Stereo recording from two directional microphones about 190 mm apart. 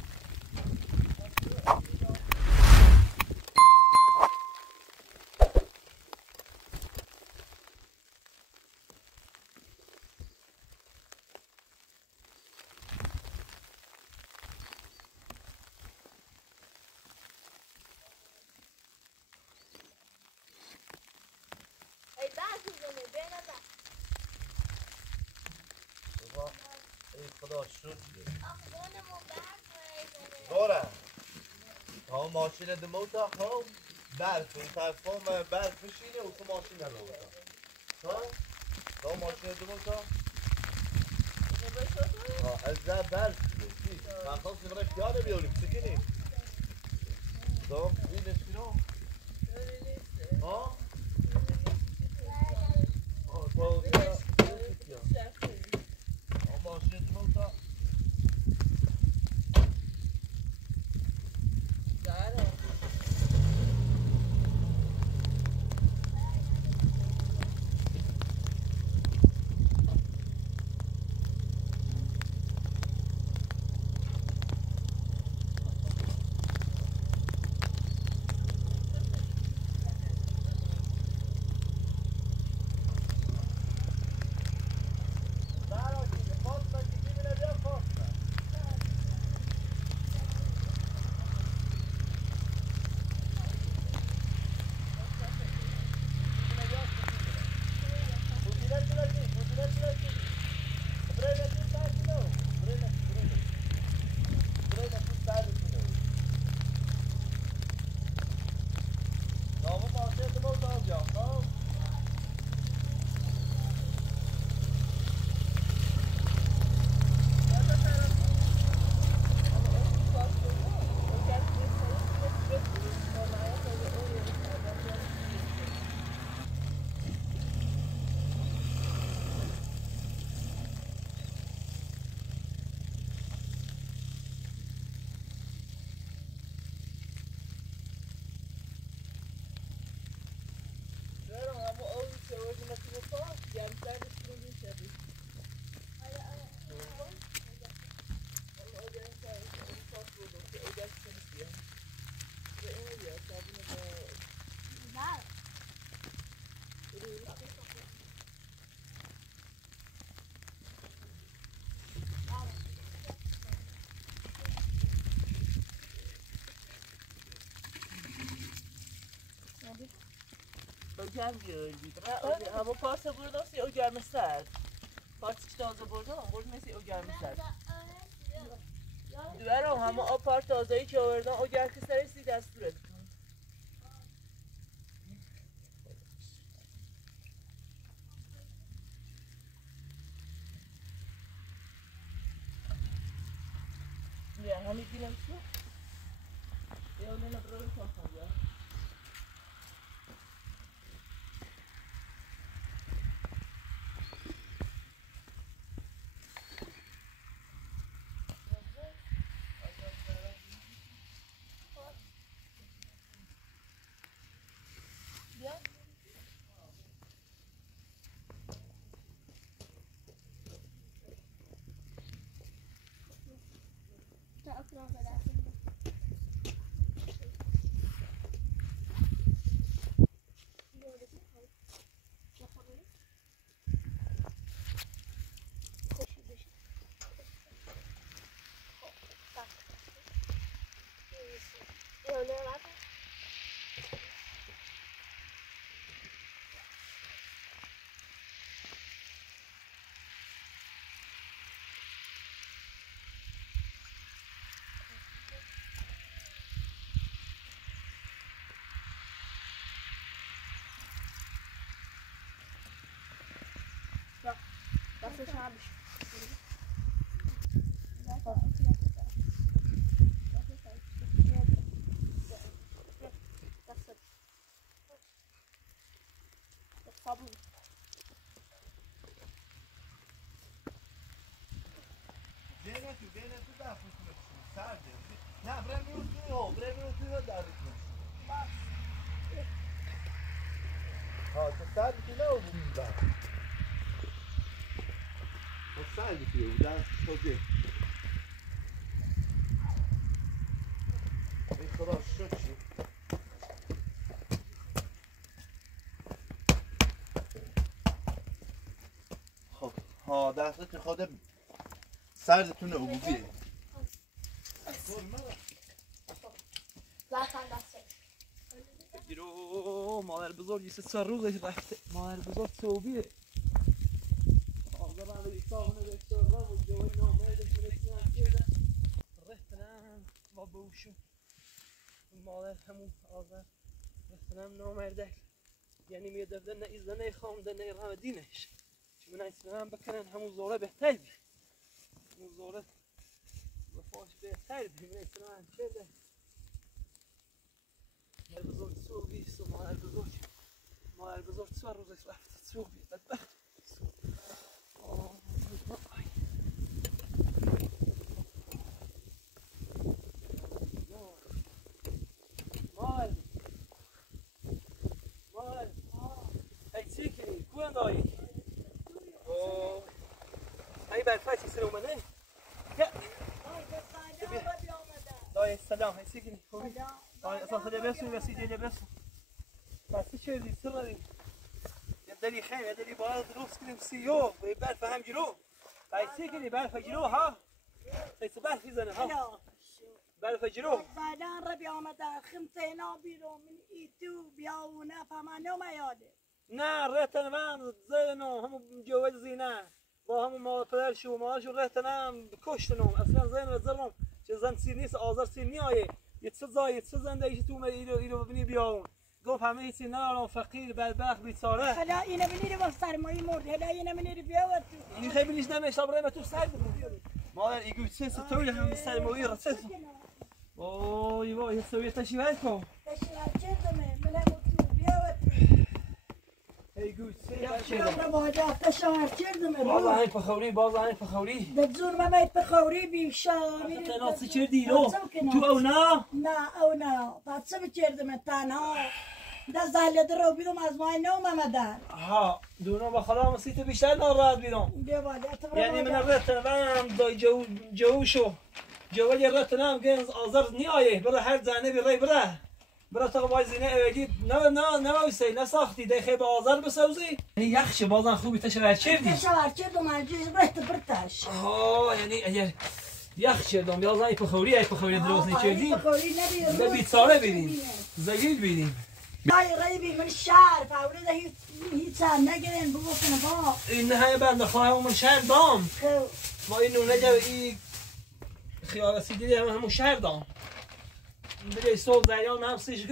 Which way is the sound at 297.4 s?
30° right (ahead or behind).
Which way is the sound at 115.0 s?
Centre (ahead or behind).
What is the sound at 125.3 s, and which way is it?
Vehicle, 30° right (ahead or behind).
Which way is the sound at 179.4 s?
50° right (ahead or behind).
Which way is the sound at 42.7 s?
10° right (ahead or behind).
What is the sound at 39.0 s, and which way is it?
Speech, 10° right (ahead or behind).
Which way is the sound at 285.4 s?
10° right (ahead or behind).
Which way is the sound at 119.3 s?
20° left (ahead or behind).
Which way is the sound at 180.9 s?
40° right (ahead or behind).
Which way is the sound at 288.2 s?
10° right (ahead or behind).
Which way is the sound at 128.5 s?
35° right (ahead or behind).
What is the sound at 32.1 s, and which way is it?
Speech, 15° right (ahead or behind).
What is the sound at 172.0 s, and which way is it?
Speech, 15° right (ahead or behind).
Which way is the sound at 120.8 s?
30° left (ahead or behind).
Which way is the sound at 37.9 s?
5° left (ahead or behind).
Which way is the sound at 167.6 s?
50° right (ahead or behind).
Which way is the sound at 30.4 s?
10° right (ahead or behind).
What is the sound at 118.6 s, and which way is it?
Vehicle, 5° left (ahead or behind).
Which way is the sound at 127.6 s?
15° right (ahead or behind).